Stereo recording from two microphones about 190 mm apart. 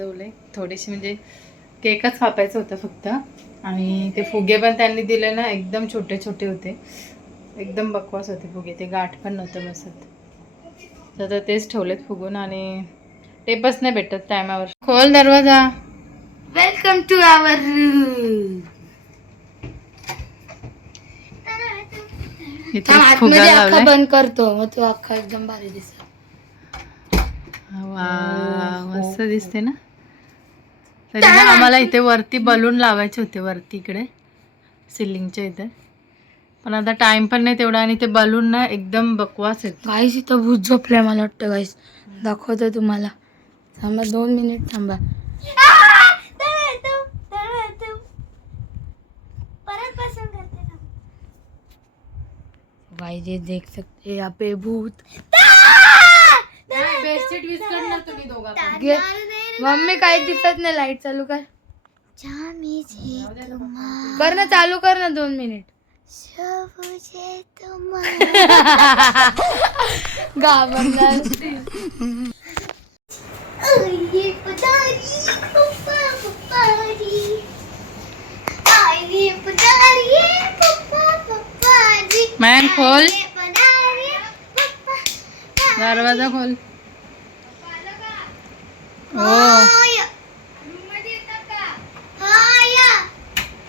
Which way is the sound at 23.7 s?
35° right (ahead or behind).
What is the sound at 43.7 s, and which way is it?
A woman's voice, 20° right (ahead or behind).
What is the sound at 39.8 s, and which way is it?
A woman's voice, 45° right (ahead or behind).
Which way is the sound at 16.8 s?
5° right (ahead or behind).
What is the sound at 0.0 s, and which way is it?
Speech, 10° right (ahead or behind).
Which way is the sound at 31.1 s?
Centre (ahead or behind).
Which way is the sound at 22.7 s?
5° right (ahead or behind).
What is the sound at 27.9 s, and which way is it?
A woman's voice, 5° right (ahead or behind).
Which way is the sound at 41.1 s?
5° right (ahead or behind).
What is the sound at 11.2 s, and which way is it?
Speech, 10° right (ahead or behind).